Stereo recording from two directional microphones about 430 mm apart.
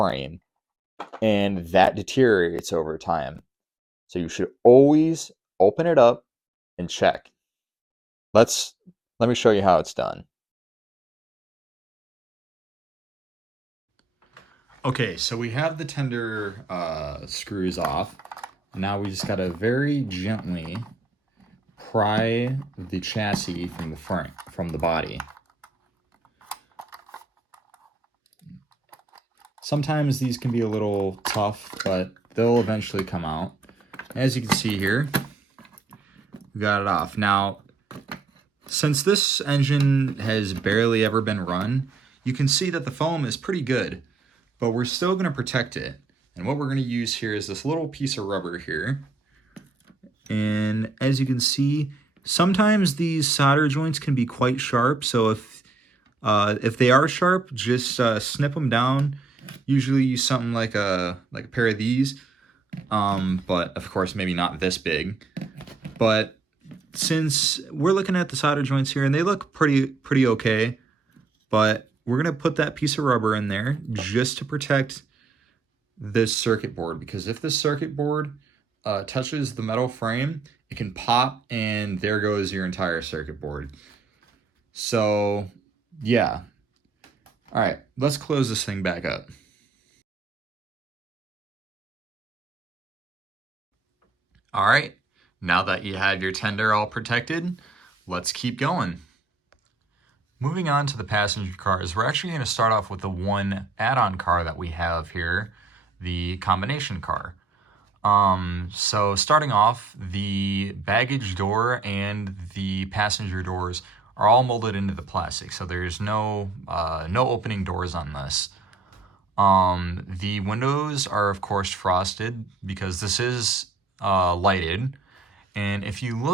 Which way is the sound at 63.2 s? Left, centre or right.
Centre.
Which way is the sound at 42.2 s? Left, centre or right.
Centre.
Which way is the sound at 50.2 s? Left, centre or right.
Centre.